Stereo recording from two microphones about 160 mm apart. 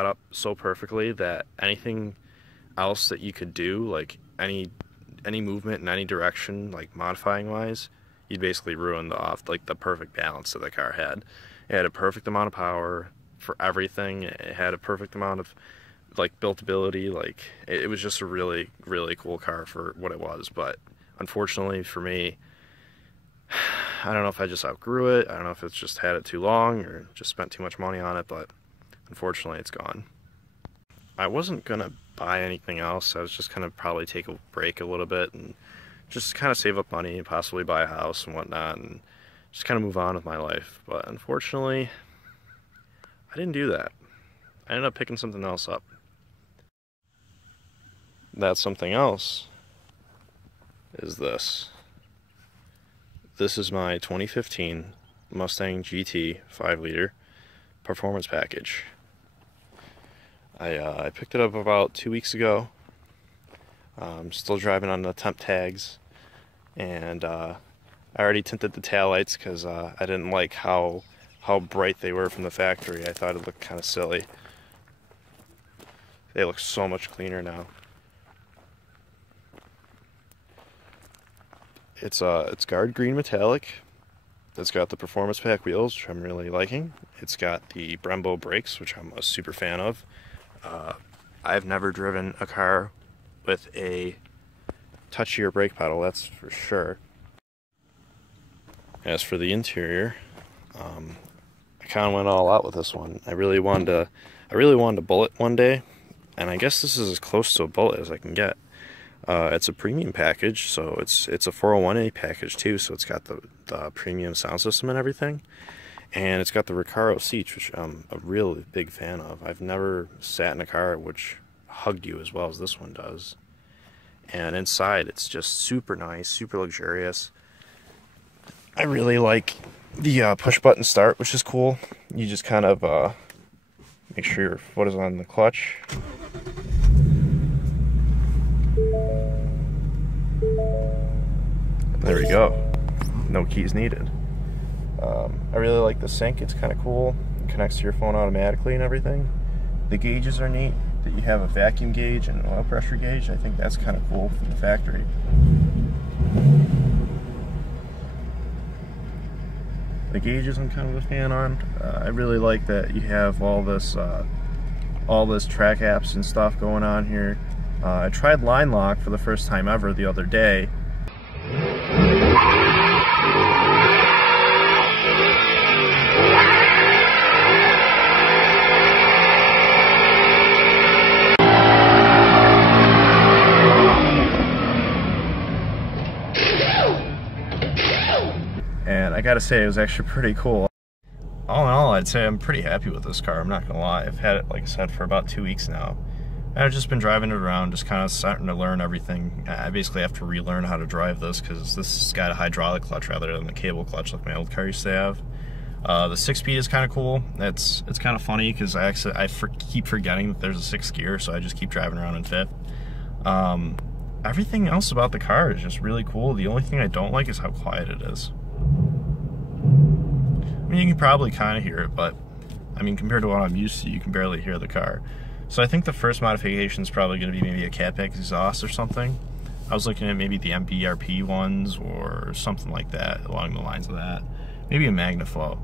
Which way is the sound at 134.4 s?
10° right (ahead or behind).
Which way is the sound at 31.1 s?
10° right (ahead or behind).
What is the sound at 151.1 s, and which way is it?
Speech, 30° right (ahead or behind).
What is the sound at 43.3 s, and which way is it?
Speech, 5° right (ahead or behind).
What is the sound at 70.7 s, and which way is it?
Speech, centre (ahead or behind).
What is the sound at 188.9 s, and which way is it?
Speech, 10° right (ahead or behind).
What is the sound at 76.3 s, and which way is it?
Speech, 5° left (ahead or behind).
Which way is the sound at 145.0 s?
15° right (ahead or behind).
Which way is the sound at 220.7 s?
Centre (ahead or behind).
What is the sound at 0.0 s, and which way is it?
Speech, 10° right (ahead or behind).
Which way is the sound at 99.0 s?
Centre (ahead or behind).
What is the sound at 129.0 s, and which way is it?
Speech, 15° right (ahead or behind).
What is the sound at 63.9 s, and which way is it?
Speech, centre (ahead or behind).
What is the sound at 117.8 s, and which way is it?
Speech, 20° left (ahead or behind).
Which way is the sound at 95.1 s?
5° left (ahead or behind).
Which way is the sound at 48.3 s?
5° right (ahead or behind).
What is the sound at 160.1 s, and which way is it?
Speech, 15° right (ahead or behind).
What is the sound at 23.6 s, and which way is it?
Speech, 10° right (ahead or behind).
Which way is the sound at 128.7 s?
Centre (ahead or behind).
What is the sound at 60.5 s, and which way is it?
Speech, centre (ahead or behind).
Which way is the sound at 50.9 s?
5° right (ahead or behind).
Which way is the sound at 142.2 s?
Centre (ahead or behind).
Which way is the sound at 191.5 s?
Centre (ahead or behind).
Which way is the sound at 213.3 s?
Centre (ahead or behind).